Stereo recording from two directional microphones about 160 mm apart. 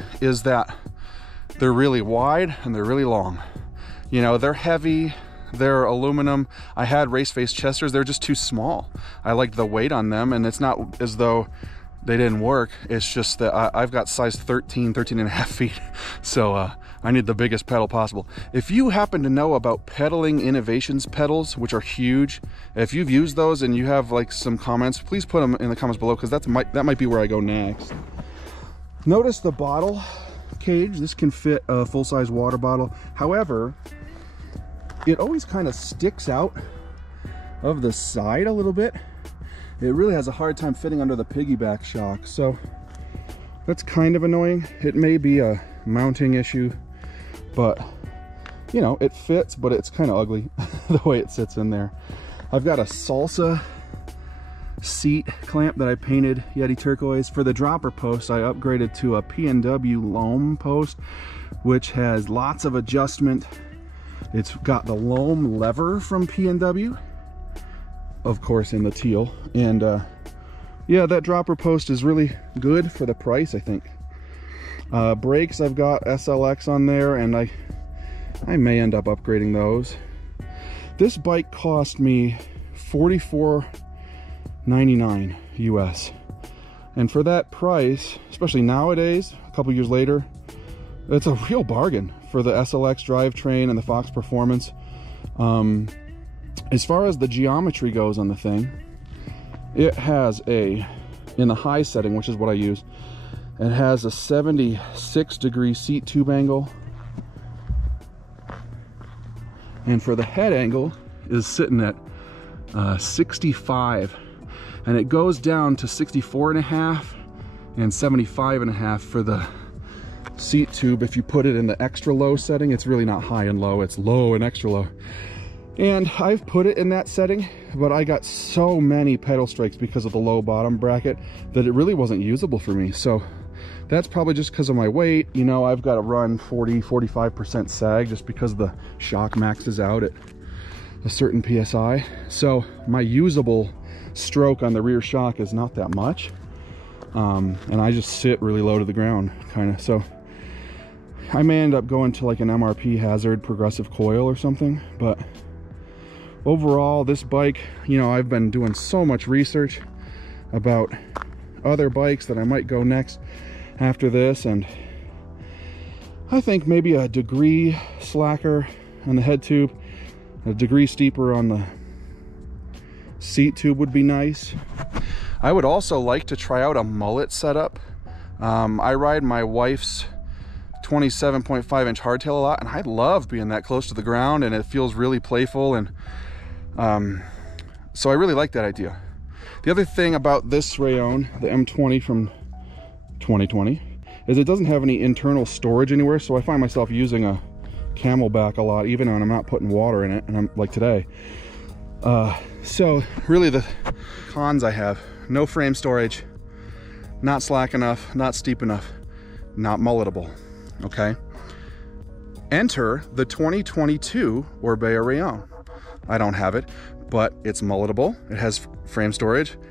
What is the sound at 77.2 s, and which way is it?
Speech, 20° left (ahead or behind).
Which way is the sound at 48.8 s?
25° right (ahead or behind).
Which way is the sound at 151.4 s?
45° right (ahead or behind).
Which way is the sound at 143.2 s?
30° right (ahead or behind).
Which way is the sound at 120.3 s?
25° right (ahead or behind).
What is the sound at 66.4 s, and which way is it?
Speech, 20° right (ahead or behind).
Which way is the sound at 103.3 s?
35° right (ahead or behind).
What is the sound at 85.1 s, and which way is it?
Speech, 15° left (ahead or behind).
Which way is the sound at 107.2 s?
Centre (ahead or behind).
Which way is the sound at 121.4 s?
20° left (ahead or behind).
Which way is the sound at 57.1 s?
20° left (ahead or behind).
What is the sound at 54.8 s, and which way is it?
Speech, 20° left (ahead or behind).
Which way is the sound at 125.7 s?
15° left (ahead or behind).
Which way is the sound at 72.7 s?
20° left (ahead or behind).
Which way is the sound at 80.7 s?
20° left (ahead or behind).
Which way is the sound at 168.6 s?
20° left (ahead or behind).